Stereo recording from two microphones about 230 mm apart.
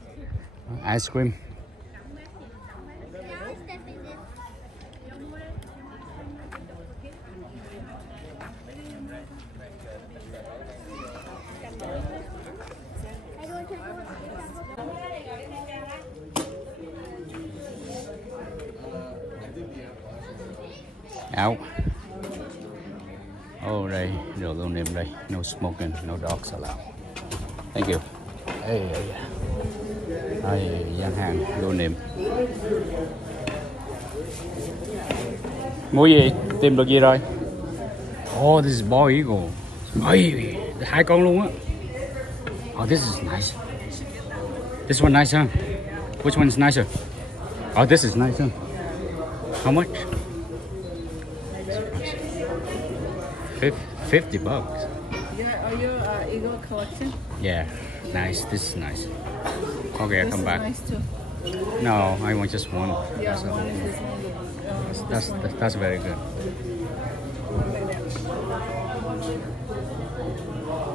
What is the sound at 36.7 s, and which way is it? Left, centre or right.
Speech, centre.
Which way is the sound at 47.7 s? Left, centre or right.
Centre.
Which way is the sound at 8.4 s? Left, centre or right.
Centre.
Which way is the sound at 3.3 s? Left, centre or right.
Centre.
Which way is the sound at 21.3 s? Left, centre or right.
Centre.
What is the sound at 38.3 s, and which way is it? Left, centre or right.
A man's voice, centre.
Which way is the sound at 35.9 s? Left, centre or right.
Right.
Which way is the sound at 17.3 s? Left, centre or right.
Centre.